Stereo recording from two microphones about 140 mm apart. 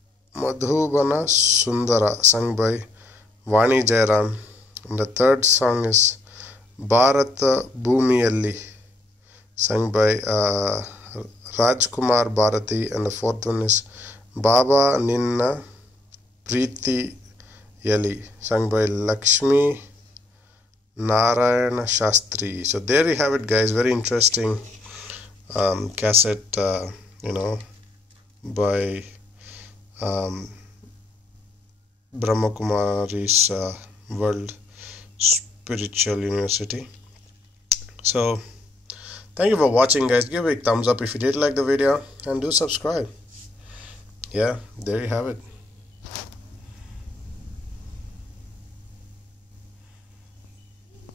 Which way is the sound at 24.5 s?
Centre (ahead or behind).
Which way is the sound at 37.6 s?
10° right (ahead or behind).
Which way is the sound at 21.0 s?
15° right (ahead or behind).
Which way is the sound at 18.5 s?
15° right (ahead or behind).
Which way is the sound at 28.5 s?
10° right (ahead or behind).